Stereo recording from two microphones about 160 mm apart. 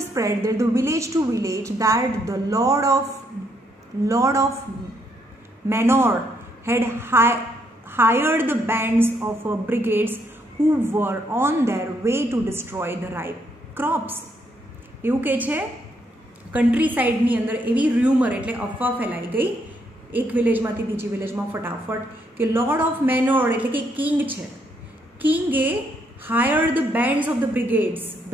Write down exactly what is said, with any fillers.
spread that the village to village that the Lord of Lord of Manor had hi hired the bands of uh, brigades who were on their way to destroy the ripe crops. એવું કે છે country સાઇડની અંદર એવી rumour એટલે અફવા ફેલાઈ ગઈ એક વિલેજમાંથી બીજી વિલેજમાં ફટાફટ કે લોર્ડ ઓફ મેનોર એટલે કે કિંગ છે, કિંગે hired the bands of the બ્રિગેડ્સ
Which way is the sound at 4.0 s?
20° right (ahead or behind).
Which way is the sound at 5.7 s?
15° right (ahead or behind).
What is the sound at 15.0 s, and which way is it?
A woman's voice, 10° right (ahead or behind).